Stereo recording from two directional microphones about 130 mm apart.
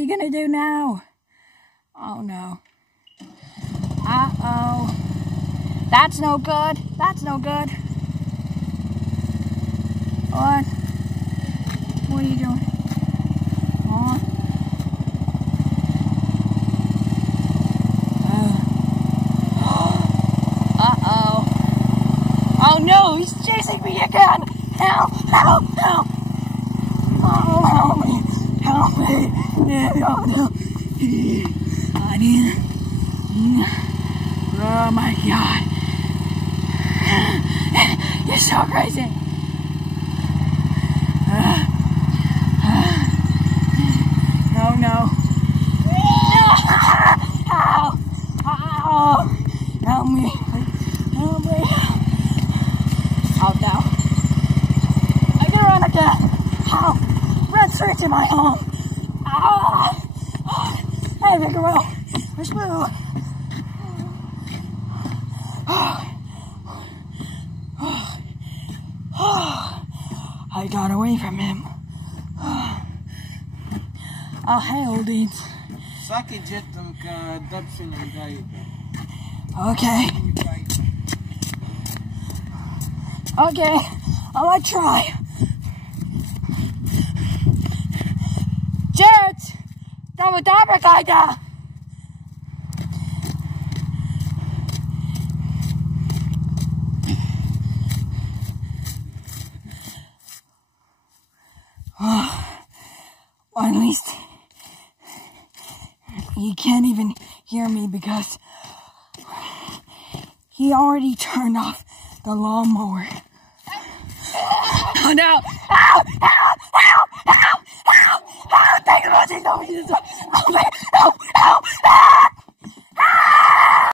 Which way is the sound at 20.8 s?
30° right (ahead or behind).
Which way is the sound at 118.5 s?
20° right (ahead or behind).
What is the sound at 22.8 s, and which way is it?
Speech, 45° right (ahead or behind).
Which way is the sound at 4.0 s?
25° right (ahead or behind).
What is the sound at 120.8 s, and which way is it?
Dog, 15° right (ahead or behind).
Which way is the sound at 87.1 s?
70° right (ahead or behind).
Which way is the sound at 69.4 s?
5° right (ahead or behind).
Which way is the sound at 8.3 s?
Centre (ahead or behind).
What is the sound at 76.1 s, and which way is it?
Speech, 20° right (ahead or behind).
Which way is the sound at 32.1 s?
90° right.